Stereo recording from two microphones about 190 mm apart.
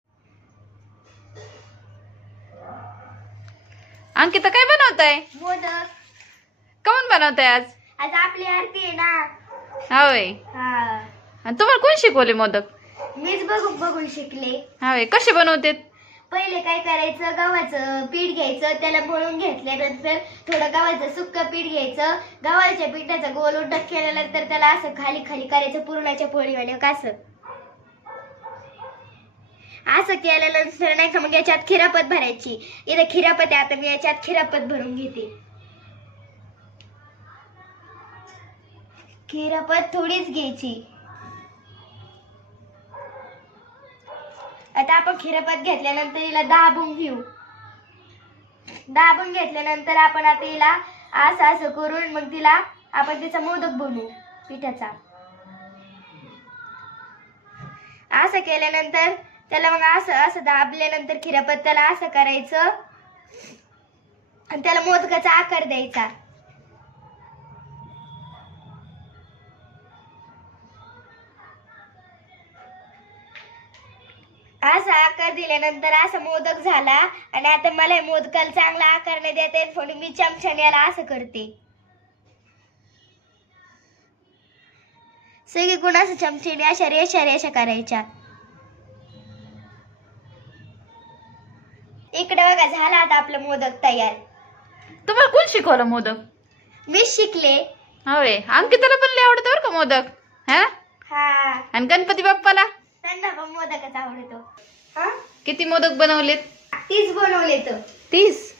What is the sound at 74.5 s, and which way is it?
A woman's voice, 45° right (ahead or behind).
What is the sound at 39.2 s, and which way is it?
A child's voice, 40° right (ahead or behind).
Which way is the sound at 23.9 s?
15° right (ahead or behind).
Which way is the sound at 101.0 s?
15° right (ahead or behind).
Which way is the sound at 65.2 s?
45° right (ahead or behind).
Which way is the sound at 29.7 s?
65° right (ahead or behind).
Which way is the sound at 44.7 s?
50° right (ahead or behind).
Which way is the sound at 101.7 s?
Centre (ahead or behind).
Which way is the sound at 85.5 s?
55° right (ahead or behind).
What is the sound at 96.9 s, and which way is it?
A woman's voice, 60° right (ahead or behind).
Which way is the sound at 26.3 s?
50° right (ahead or behind).